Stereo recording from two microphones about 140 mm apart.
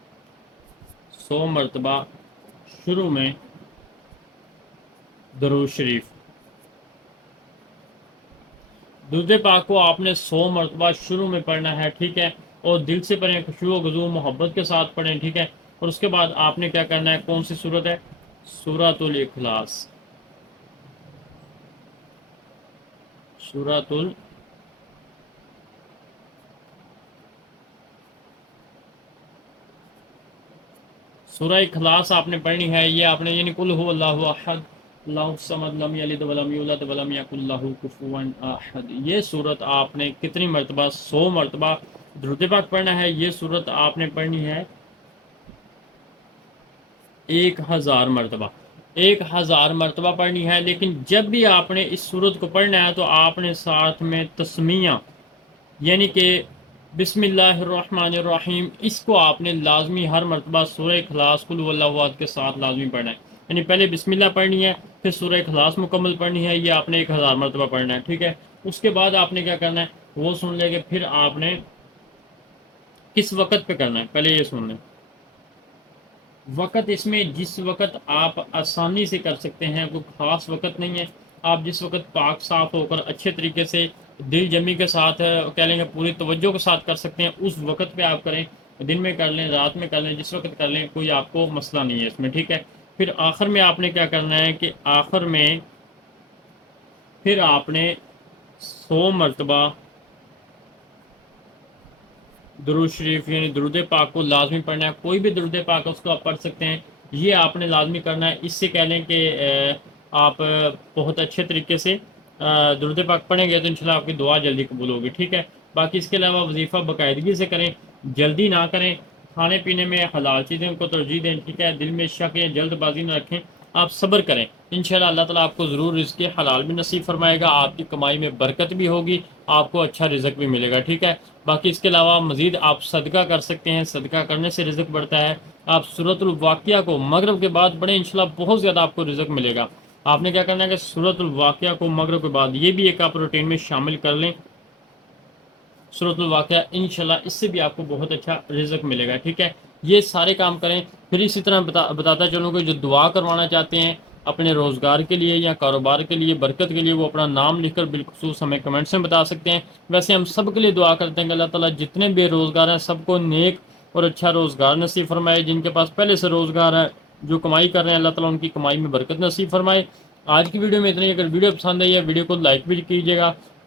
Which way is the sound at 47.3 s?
70° left (ahead or behind).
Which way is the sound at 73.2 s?
85° left.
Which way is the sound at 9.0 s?
70° left (ahead or behind).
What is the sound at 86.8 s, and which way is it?
Speech, 65° left (ahead or behind).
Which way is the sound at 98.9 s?
65° left (ahead or behind).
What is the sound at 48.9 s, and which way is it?
Speech, 60° left (ahead or behind).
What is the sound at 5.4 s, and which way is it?
Speech, 80° left.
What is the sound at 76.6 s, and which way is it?
Speech, 90° left.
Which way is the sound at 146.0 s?
50° left (ahead or behind).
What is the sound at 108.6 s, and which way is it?
A man's voice, 50° left (ahead or behind).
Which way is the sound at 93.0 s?
65° left (ahead or behind).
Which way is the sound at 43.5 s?
90° left.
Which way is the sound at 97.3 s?
90° left.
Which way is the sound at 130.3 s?
45° left (ahead or behind).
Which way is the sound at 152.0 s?
30° left (ahead or behind).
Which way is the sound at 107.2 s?
70° left (ahead or behind).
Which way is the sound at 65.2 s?
65° left (ahead or behind).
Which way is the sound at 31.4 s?
70° left (ahead or behind).